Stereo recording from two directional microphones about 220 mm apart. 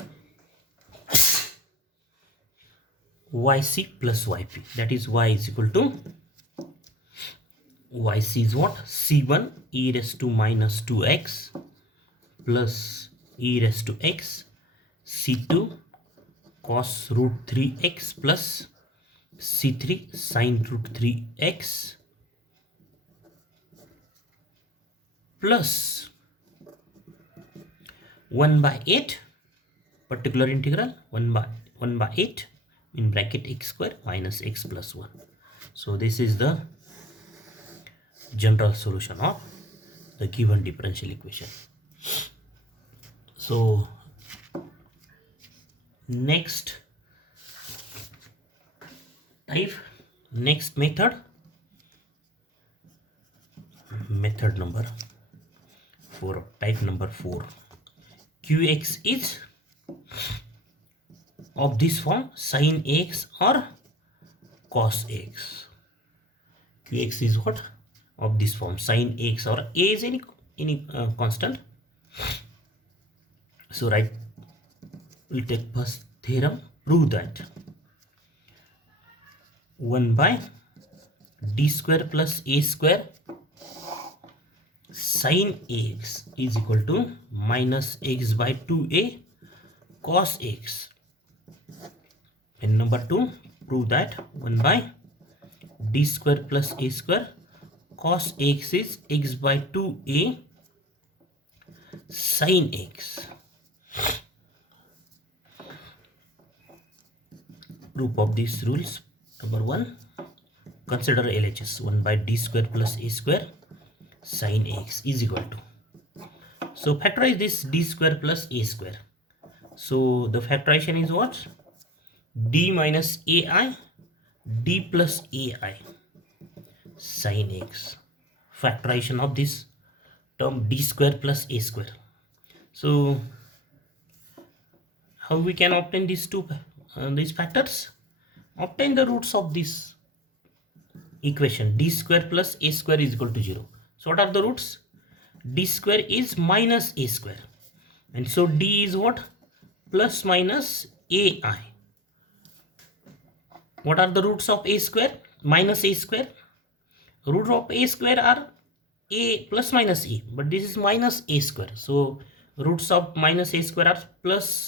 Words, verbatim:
y c plus y p, that is y is equal to y c is what? c one e raised to minus two x plus e raised to x, c two cos root three x plus c three sin root three x plus one by eight particular integral one by one by eight in bracket x square minus x plus one. So this is the general solution of the given differential equation. So next type, next method, method number four, type number four. Qx is of this form, sin x or cos x. Qx is what? Of this form, sin x, or a is any any uh, constant. So right, we'll take first theorem, prove that one by d square plus a square sin x is equal to minus x by two a cos x. And number two, prove that one by d square plus a square cos x is x by two a sin x. Proof of these rules. Number one, consider L H S. one by d square plus a square sin x is equal to. So factorize this d square plus a square. So the factorization is what? D minus ai d plus ai sin x. Factorization of this term d square plus a square. So how we can obtain these two uh, these factors? Obtain the roots of this equation. D square plus a square is equal to zero. So what are the roots? D square is minus a square, and so d is what? Plus minus ai. What are the roots of a square? Minus a square. Root of a square are a plus minus a, but this is minus a square. So roots of minus a square are plus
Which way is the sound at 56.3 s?
40° left (ahead or behind).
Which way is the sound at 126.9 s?
40° left (ahead or behind).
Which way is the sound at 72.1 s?
45° left (ahead or behind).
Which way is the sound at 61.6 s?
45° left (ahead or behind).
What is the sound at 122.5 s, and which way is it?
A man's voice, 40° left (ahead or behind).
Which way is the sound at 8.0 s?
45° left (ahead or behind).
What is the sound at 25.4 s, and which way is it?
Speech, 45° left (ahead or behind).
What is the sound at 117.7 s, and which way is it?
Speech, 45° left (ahead or behind).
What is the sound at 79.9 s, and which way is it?
Speech, 45° left (ahead or behind).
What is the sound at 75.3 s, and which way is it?
Speech, 40° left (ahead or behind).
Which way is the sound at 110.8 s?
45° left (ahead or behind).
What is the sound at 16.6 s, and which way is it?
Speech, 45° left (ahead or behind).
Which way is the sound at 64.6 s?
45° left (ahead or behind).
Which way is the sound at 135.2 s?
40° left (ahead or behind).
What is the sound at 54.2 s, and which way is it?
Speech, 40° left (ahead or behind).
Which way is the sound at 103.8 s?
35° left (ahead or behind).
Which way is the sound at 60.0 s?
45° left (ahead or behind).